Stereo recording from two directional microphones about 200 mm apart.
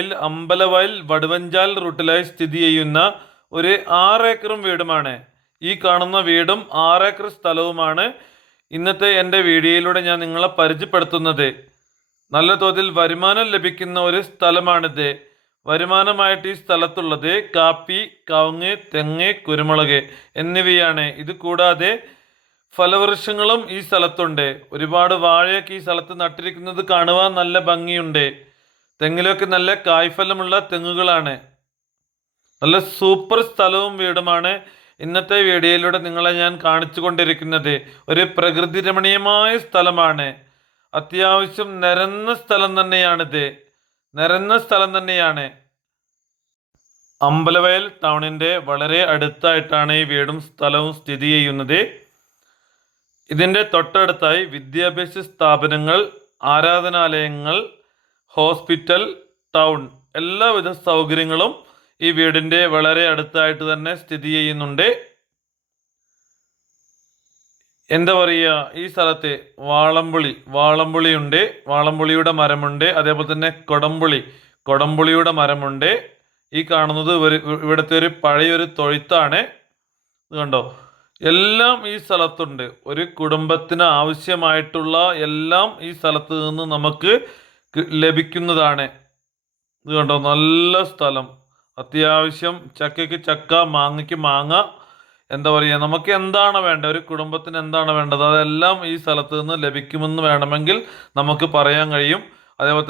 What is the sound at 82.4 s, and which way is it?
Speech, 25° right (ahead or behind).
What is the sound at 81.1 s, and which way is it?
Speech, centre (ahead or behind).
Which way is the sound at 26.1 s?
Centre (ahead or behind).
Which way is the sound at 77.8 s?
Centre (ahead or behind).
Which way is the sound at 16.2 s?
5° left (ahead or behind).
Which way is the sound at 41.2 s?
5° left (ahead or behind).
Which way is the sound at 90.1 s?
Centre (ahead or behind).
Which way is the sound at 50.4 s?
Centre (ahead or behind).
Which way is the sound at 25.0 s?
5° left (ahead or behind).